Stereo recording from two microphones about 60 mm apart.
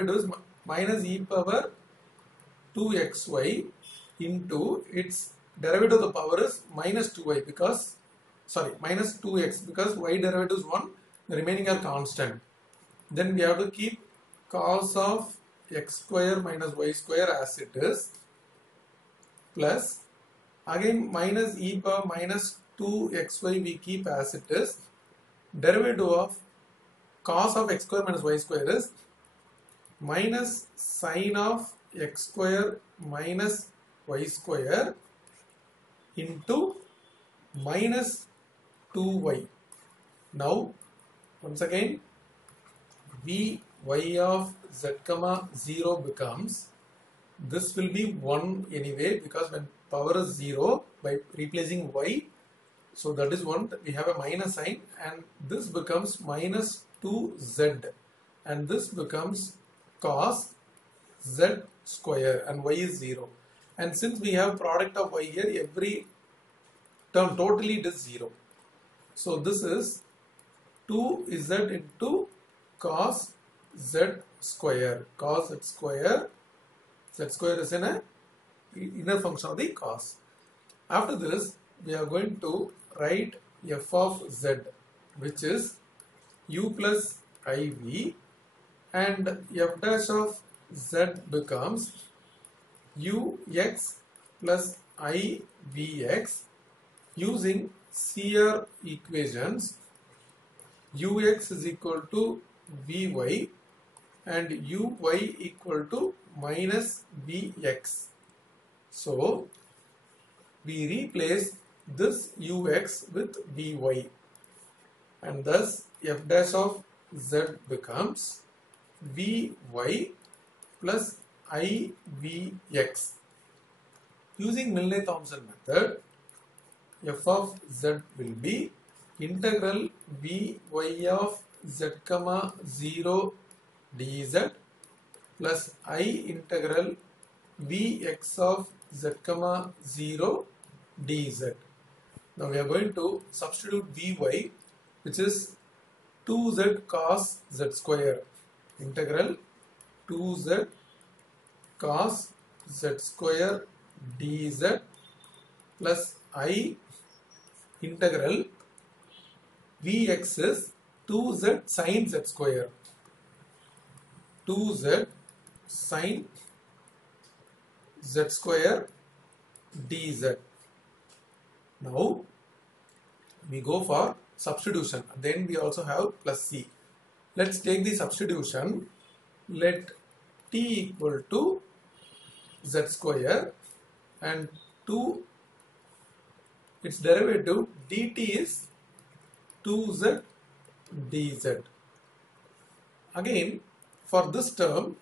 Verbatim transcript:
is minus e power two xy into its derivative of the power is minus two y because sorry minus two x because y derivative is one, the remaining are constant. Then we have to keep cos of x square minus y square as it is plus again minus e power minus two xy we keep as it is. Derivative of cos of x square minus y square is minus sine of x square minus y square into minus two y. Now once again v y of z comma zero becomes, this will be one anyway because when power is zero by replacing y, so that is one, we have a minus sign and this becomes minus two z and this becomes cos z square and y is zero. And since we have product of y here, every term totally it is zero. So this is two z into cos z square. Cos z square. Z square is in a inner function of the cos. After this, we are going to write f of z, which is u plus iv, and f dash of z becomes ux plus ivx. Using C R equations, ux is equal to vy and uy equal to minus vx. So we replace this ux with vy and thus f dash of z becomes vy plus ivx. Using Milne-Thomson method, f of z will be integral vy of z comma zero dz plus I integral vx of z comma zero dz. Now we are going to substitute vy, which is two z cos z square, integral two z cos z square dz plus I integral vx is two z sin z square, two z sin z square dz. Now we go for substitution, then we also have plus c. Let's take the substitution. Let t equal to z square and two, its derivative dt is two z dz. Again for this term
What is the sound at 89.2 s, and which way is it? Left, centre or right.
Speech, centre.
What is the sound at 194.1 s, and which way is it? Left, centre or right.
Speech, centre.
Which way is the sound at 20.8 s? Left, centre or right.
Centre.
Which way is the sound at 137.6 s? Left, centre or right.
Centre.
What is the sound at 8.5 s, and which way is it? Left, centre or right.
Speech, centre.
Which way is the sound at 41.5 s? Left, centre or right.
Centre.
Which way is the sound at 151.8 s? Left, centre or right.
Centre.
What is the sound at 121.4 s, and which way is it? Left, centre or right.
Speech, centre.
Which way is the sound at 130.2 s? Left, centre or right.
Left.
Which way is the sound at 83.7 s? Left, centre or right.
Left.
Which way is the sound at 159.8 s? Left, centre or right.
Centre.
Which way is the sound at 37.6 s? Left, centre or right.
Centre.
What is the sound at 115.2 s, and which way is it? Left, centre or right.
Speech, centre.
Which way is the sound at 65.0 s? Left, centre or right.
Centre.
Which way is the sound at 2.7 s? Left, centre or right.
Centre.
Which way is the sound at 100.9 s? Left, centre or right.
Left.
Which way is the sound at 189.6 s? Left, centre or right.
Centre.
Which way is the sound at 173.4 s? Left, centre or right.
Centre.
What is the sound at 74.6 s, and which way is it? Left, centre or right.
Speech, centre.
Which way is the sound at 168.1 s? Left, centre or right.
Centre.